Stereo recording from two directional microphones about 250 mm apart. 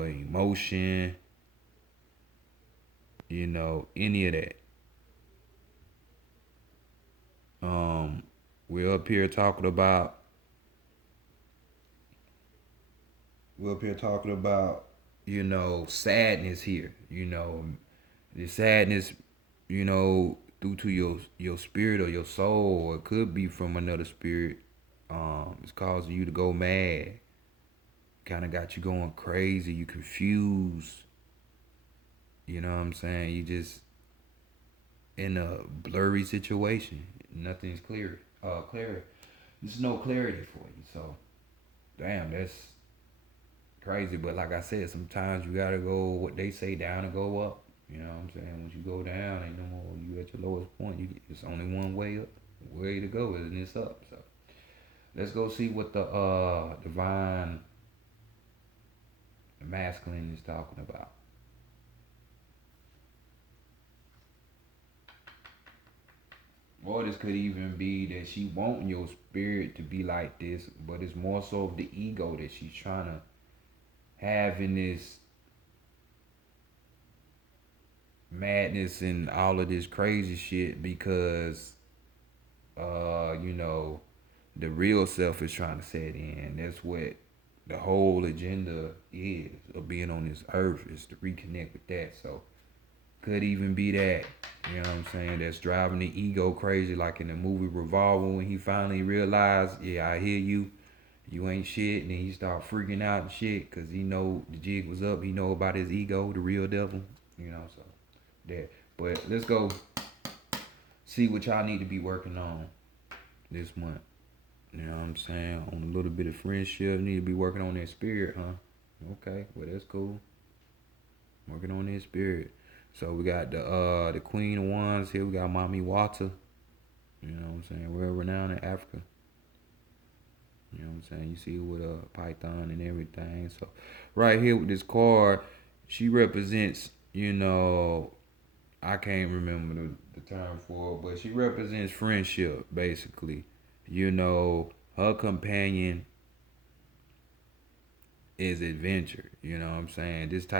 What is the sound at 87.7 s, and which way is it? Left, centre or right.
Speech, right.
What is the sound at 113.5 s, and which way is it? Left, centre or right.
Speech, right.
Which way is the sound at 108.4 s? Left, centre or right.
Right.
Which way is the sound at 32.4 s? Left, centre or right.
Right.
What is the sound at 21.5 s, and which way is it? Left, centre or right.
Speech, right.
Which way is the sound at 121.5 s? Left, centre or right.
Right.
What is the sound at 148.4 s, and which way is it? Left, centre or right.
Speech, right.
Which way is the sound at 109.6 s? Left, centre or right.
Centre.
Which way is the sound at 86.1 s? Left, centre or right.
Right.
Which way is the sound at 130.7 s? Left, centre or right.
Right.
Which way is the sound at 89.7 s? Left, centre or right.
Right.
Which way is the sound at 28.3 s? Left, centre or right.
Right.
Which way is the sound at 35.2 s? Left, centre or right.
Right.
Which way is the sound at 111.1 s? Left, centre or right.
Right.